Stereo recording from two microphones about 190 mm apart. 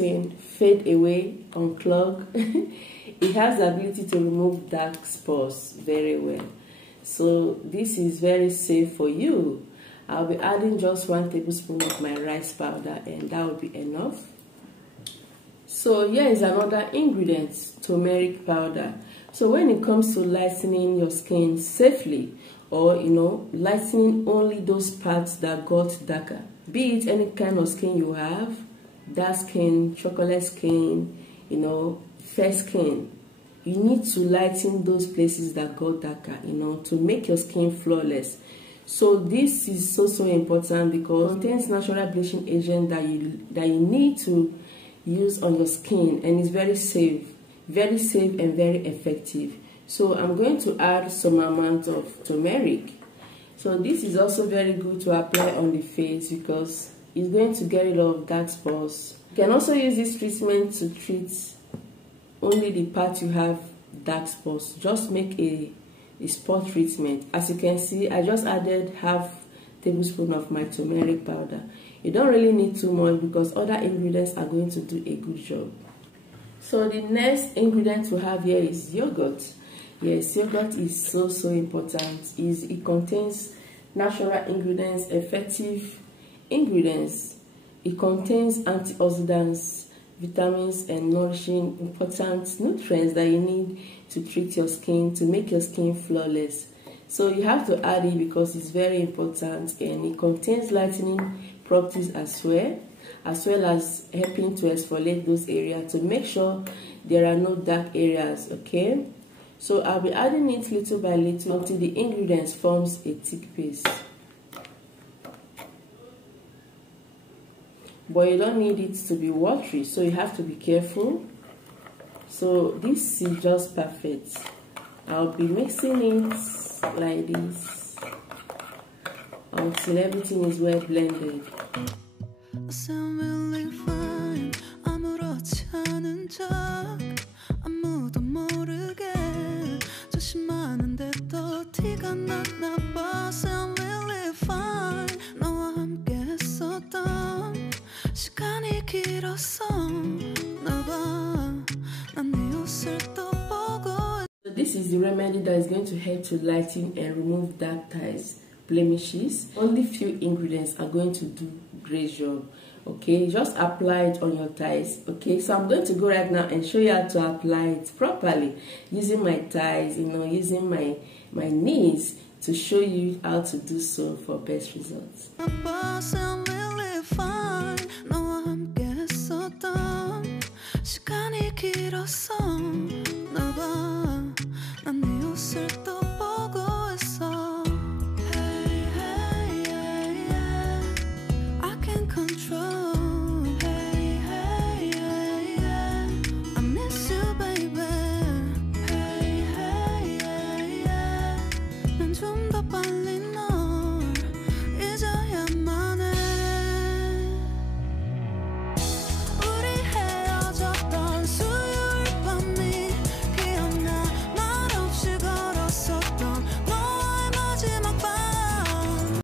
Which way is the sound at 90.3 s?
55° left (ahead or behind).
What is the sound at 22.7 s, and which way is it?
A woman's voice, 55° left (ahead or behind).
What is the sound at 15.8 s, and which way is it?
A woman's voice, 55° left (ahead or behind).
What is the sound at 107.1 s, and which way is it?
Speech, 55° left (ahead or behind).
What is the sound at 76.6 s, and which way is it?
A woman's voice, 65° left (ahead or behind).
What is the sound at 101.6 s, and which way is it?
Cutlery, 50° left (ahead or behind).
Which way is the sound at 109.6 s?
55° left (ahead or behind).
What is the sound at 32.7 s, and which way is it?
A woman's voice, 55° left (ahead or behind).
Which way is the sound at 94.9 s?
50° left (ahead or behind).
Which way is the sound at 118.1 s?
55° left (ahead or behind).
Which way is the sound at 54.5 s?
60° left (ahead or behind).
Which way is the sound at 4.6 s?
50° left (ahead or behind).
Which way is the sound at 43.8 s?
55° left (ahead or behind).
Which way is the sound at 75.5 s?
50° left (ahead or behind).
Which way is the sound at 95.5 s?
35° left (ahead or behind).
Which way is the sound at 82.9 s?
55° left (ahead or behind).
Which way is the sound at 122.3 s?
45° left (ahead or behind).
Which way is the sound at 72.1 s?
55° left (ahead or behind).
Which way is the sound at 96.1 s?
45° left (ahead or behind).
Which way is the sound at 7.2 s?
50° left (ahead or behind).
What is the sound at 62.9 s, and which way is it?
A woman's voice, 55° left (ahead or behind).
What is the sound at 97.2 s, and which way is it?
Speech, 55° left (ahead or behind).